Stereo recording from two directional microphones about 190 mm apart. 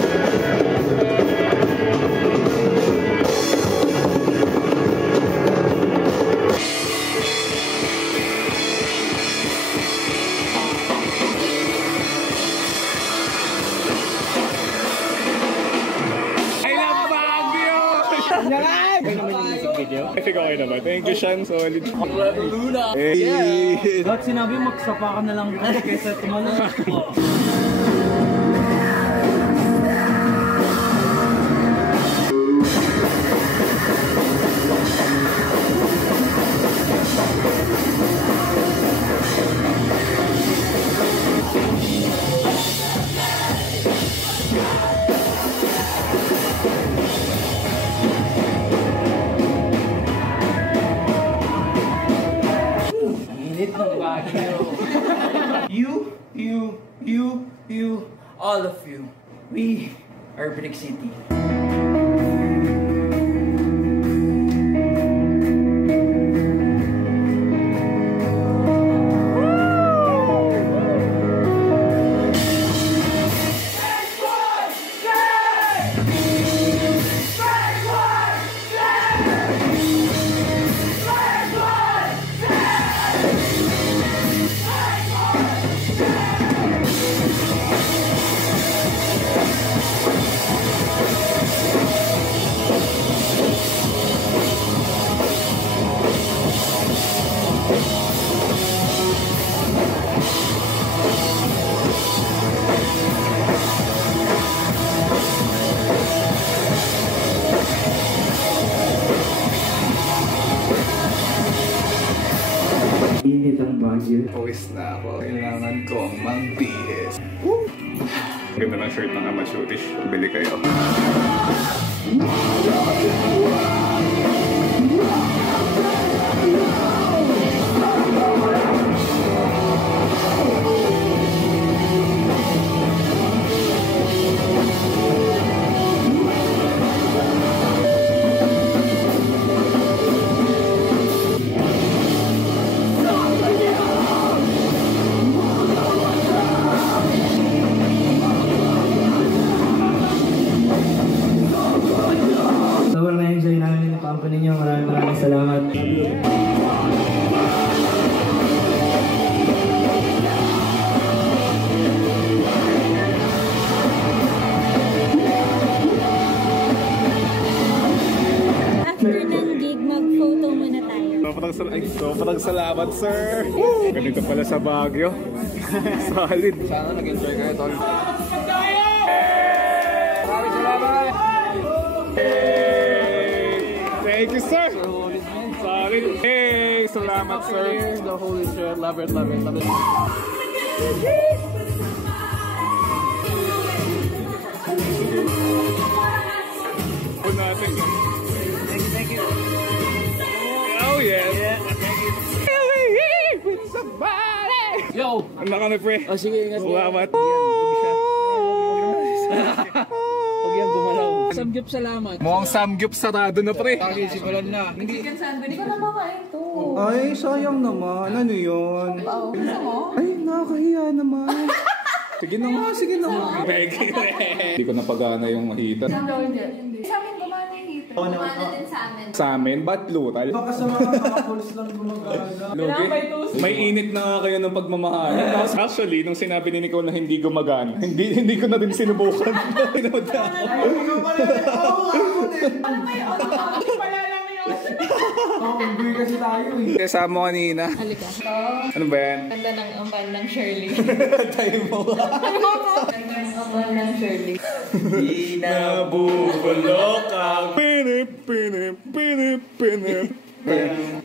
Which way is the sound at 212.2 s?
Centre (ahead or behind).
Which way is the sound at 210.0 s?
15° right (ahead or behind).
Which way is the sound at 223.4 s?
25° right (ahead or behind).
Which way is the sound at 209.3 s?
60° right (ahead or behind).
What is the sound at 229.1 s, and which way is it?
Speech, 25° right (ahead or behind).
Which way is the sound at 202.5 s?
40° right (ahead or behind).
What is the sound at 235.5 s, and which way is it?
A man's voice, 45° right (ahead or behind).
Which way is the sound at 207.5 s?
20° right (ahead or behind).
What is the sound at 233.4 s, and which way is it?
A man's voice, 30° right (ahead or behind).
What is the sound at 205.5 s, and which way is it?
A man's voice, 45° right (ahead or behind).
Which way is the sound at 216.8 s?
20° right (ahead or behind).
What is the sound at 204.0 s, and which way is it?
Music, 35° right (ahead or behind).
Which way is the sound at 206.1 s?
20° right (ahead or behind).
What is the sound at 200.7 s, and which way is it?
Music, 30° right (ahead or behind).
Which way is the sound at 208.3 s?
5° right (ahead or behind).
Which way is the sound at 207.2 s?
5° right (ahead or behind).